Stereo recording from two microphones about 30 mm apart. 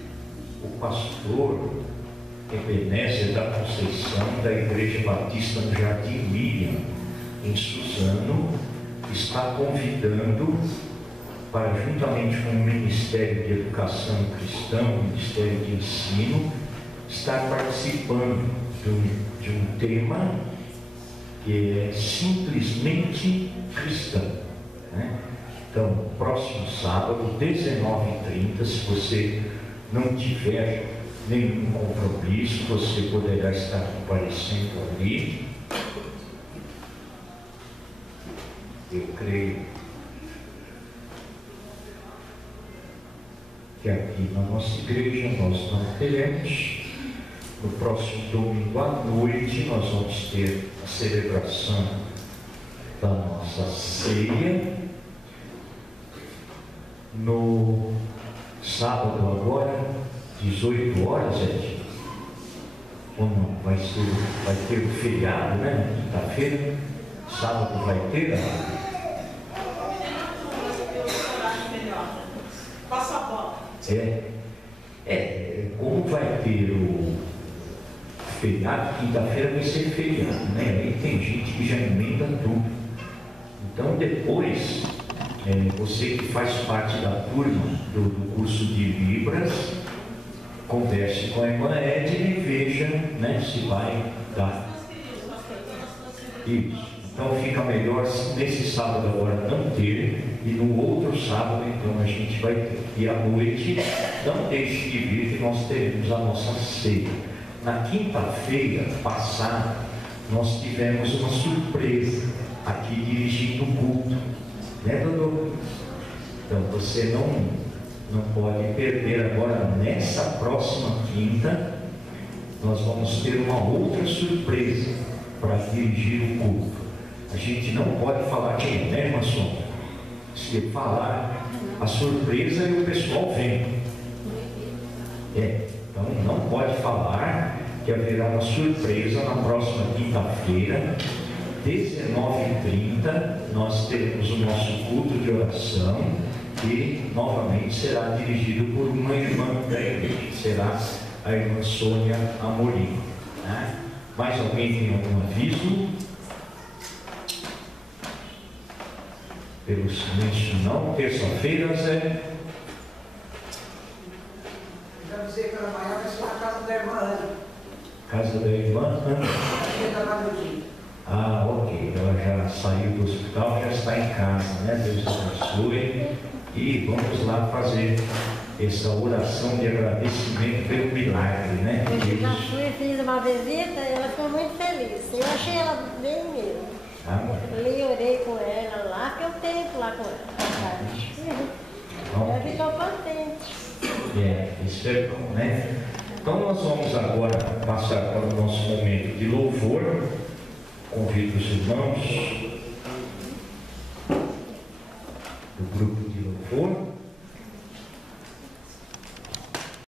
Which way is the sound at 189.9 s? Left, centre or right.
Centre.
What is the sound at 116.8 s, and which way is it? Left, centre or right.
A man's voice, centre.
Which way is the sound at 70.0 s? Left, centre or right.
Centre.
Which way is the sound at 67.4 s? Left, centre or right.
Centre.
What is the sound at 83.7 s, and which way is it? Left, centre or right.
A man's voice, centre.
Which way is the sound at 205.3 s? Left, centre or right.
Centre.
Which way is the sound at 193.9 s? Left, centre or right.
Centre.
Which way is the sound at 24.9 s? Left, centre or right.
Centre.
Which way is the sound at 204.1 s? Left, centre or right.
Centre.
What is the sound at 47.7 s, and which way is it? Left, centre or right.
A man's voice, centre.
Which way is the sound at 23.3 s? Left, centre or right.
Centre.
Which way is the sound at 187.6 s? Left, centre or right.
Left.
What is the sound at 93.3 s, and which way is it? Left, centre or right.
A man's voice, centre.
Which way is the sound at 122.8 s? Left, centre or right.
Centre.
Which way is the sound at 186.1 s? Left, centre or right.
Left.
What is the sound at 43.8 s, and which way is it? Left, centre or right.
A man's voice, centre.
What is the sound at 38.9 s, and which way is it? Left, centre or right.
A man's voice, centre.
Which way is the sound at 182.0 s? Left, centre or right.
Centre.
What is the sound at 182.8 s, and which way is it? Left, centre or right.
A woman's voice, centre.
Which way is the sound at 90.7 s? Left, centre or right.
Centre.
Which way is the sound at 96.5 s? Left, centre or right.
Centre.